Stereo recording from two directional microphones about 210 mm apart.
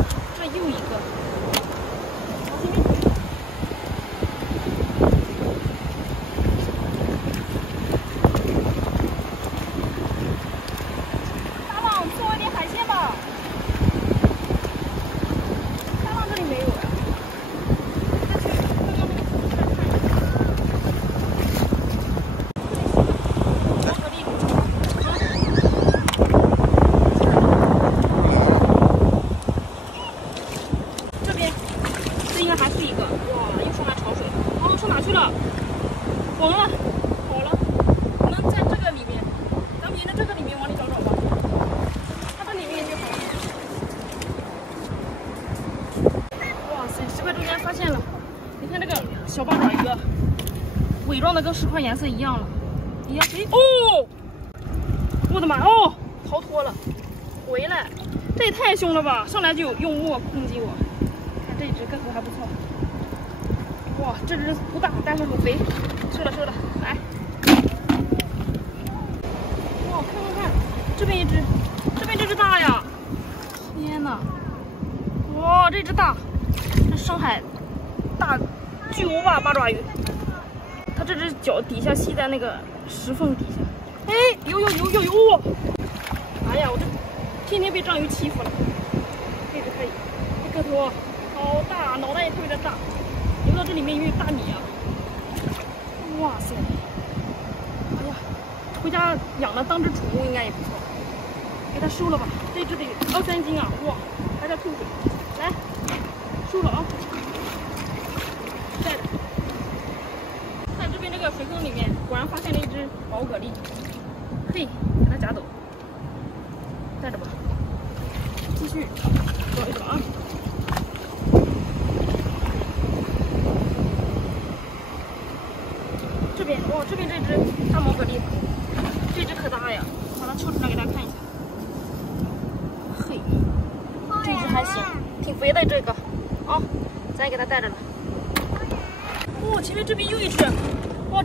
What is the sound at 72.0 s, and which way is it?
Speech, centre (ahead or behind).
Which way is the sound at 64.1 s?
10° right (ahead or behind).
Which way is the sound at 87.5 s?
5° right (ahead or behind).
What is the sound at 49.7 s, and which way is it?
Speech, centre (ahead or behind).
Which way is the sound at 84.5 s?
25° right (ahead or behind).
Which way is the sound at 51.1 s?
5° right (ahead or behind).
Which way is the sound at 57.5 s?
10° right (ahead or behind).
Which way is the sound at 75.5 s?
5° right (ahead or behind).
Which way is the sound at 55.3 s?
5° right (ahead or behind).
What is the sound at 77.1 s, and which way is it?
Speech, 5° right (ahead or behind).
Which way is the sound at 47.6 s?
10° right (ahead or behind).